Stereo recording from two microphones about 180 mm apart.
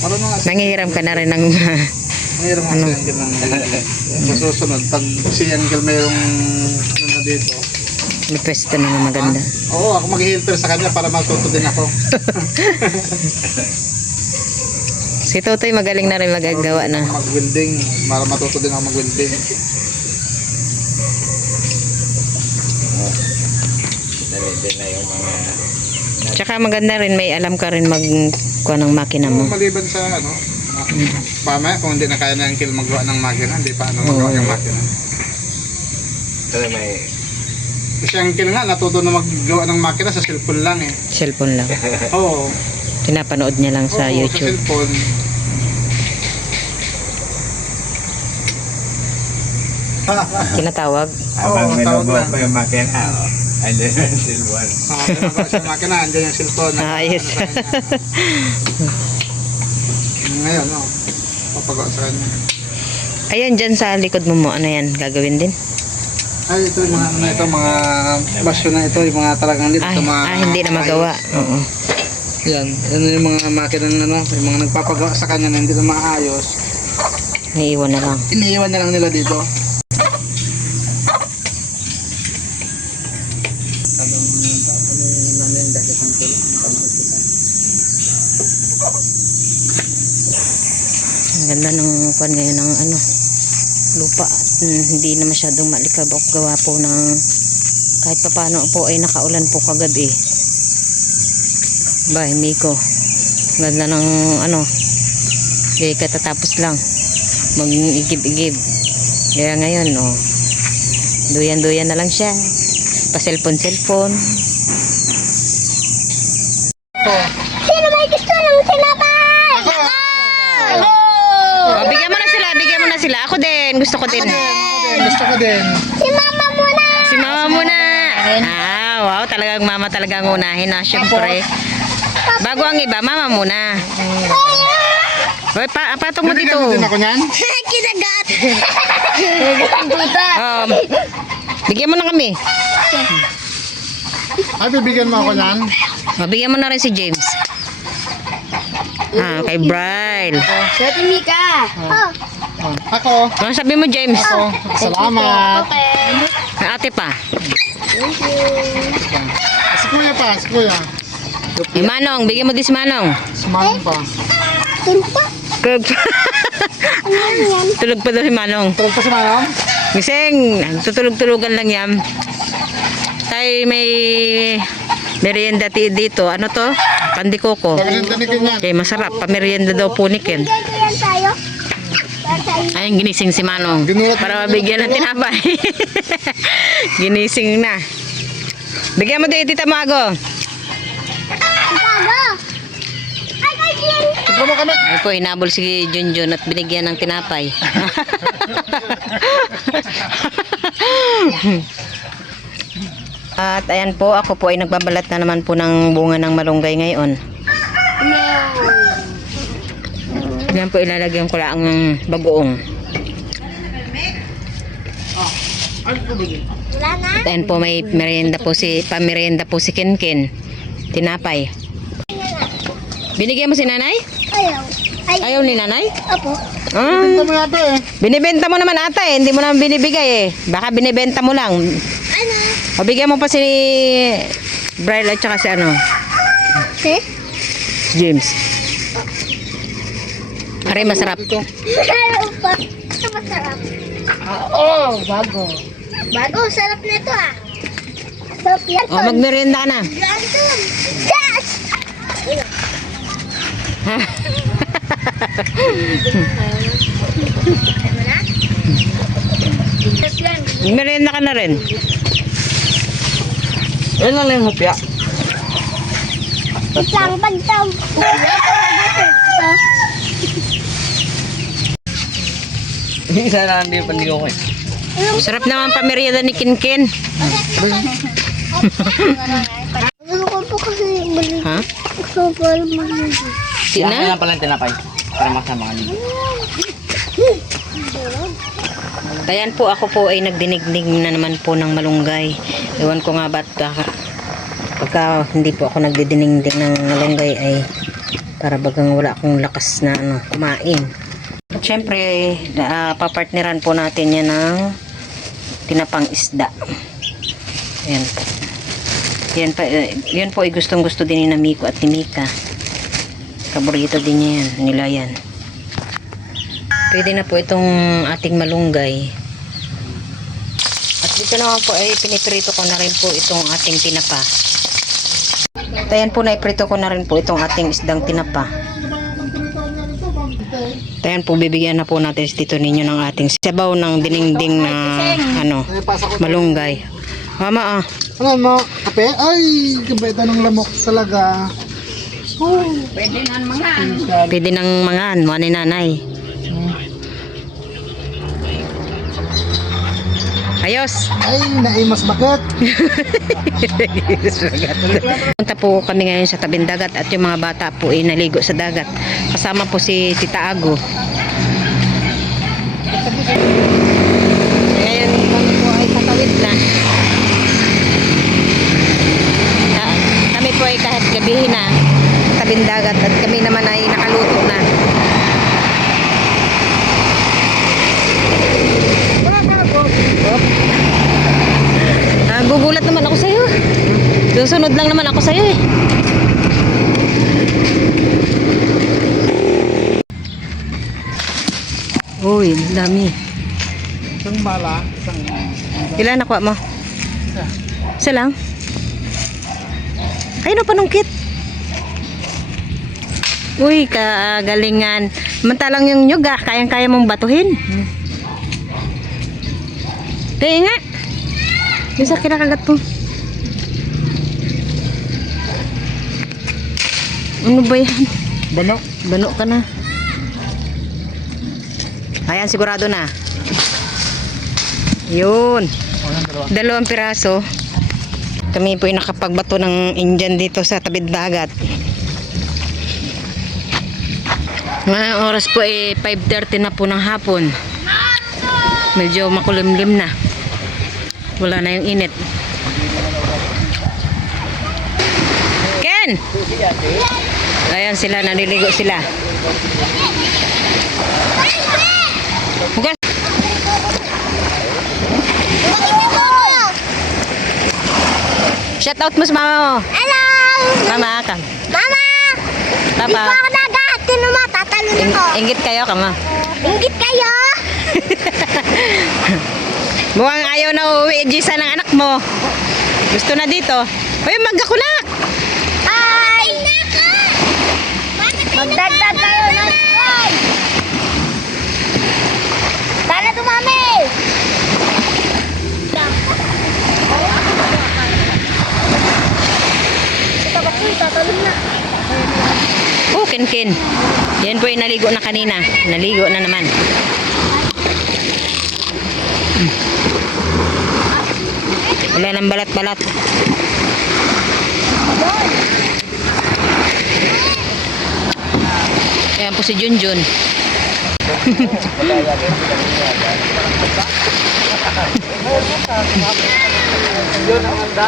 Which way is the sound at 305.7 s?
5° left (ahead or behind).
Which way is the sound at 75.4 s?
40° right (ahead or behind).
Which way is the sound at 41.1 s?
25° right (ahead or behind).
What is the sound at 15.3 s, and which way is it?
Speech, 20° right (ahead or behind).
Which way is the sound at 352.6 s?
Centre (ahead or behind).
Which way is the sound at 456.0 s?
25° right (ahead or behind).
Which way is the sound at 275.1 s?
Centre (ahead or behind).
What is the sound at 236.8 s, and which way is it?
A child's voice, 5° right (ahead or behind).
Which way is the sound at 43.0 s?
20° right (ahead or behind).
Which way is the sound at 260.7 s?
5° left (ahead or behind).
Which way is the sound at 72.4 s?
65° right (ahead or behind).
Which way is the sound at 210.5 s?
10° left (ahead or behind).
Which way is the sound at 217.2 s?
10° left (ahead or behind).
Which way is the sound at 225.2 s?
20° left (ahead or behind).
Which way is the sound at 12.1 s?
20° right (ahead or behind).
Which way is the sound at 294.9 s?
15° left (ahead or behind).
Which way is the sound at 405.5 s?
15° right (ahead or behind).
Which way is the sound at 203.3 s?
5° left (ahead or behind).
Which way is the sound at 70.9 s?
15° right (ahead or behind).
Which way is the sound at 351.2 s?
20° right (ahead or behind).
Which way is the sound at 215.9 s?
45° left (ahead or behind).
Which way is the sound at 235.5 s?
5° right (ahead or behind).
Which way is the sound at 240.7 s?
5° right (ahead or behind).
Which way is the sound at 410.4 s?
5° left (ahead or behind).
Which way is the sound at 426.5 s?
5° right (ahead or behind).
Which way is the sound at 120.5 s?
35° right (ahead or behind).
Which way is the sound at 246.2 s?
20° right (ahead or behind).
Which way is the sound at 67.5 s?
25° right (ahead or behind).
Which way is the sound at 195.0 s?
Centre (ahead or behind).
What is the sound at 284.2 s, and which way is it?
Speech, 35° right (ahead or behind).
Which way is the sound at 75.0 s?
25° right (ahead or behind).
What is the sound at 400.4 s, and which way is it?
Speech, centre (ahead or behind).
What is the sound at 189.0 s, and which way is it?
Speech, 5° right (ahead or behind).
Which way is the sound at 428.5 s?
5° left (ahead or behind).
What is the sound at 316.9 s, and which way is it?
Speech, 10° left (ahead or behind).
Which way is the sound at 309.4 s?
5° left (ahead or behind).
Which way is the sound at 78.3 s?
55° right (ahead or behind).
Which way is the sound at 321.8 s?
15° left (ahead or behind).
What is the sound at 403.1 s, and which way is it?
Whip, 10° right (ahead or behind).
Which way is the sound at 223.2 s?
25° left (ahead or behind).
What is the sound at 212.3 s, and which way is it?
Speech, 10° left (ahead or behind).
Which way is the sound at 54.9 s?
10° left (ahead or behind).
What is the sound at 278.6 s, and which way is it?
Speech, centre (ahead or behind).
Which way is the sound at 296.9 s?
Centre (ahead or behind).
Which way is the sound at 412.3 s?
5° right (ahead or behind).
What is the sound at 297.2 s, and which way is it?
Speech, 15° left (ahead or behind).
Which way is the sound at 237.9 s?
20° right (ahead or behind).